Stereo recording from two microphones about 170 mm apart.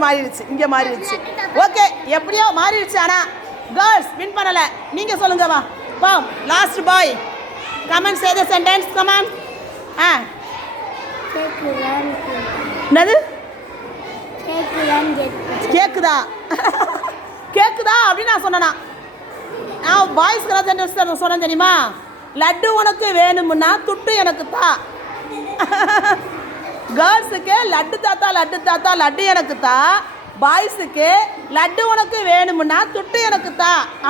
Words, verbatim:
மாறிடுச்சு, இங்கே மாறிடுச்சு. ஓகே, எப்படியோ மாறிடுச்சு. ஆனால் கேர்ள்ஸ் வின் பண்ணலை. நீங்கள் சொல்லுங்க. வா வா last bye comment say the sentence. Come on. ஆ என்னது கேக்குதா கேக்குதா அப்படின்னு நான் சொன்னேன்னா நான் பாய்ஸ்க்கு சென்டென்ஸ் சொன்னேன் தெரியுமா? லட்டு உனக்கு வேணும்னா துட்டு எனக்கு தா. கேர்ள்ஸுக்கு லட்டு தாத்தா லட்டு தாத்தா லட்டு எனக்கு தா. பாய்ஸுக்கு லட்டு உனக்கு வேணும்னா துட்டு எனக்கு தா.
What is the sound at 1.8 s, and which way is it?
A man's voice, 25° left (ahead or behind).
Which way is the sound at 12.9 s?
5° left (ahead or behind).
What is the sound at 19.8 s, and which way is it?
A woman's voice, 25° left (ahead or behind).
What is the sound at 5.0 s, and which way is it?
A woman's voice, 10° left (ahead or behind).